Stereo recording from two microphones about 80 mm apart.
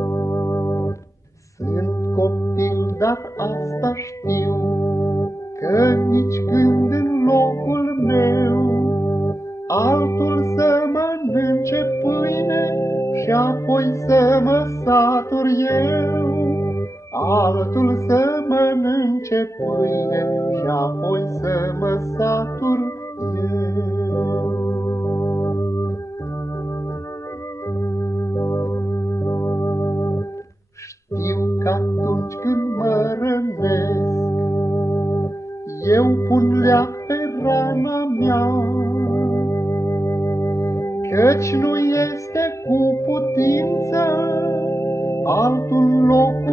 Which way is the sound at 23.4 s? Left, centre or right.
Left.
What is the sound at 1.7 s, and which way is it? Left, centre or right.
Music, left.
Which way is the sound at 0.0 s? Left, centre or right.
Left.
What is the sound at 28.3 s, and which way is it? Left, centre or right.
Music, left.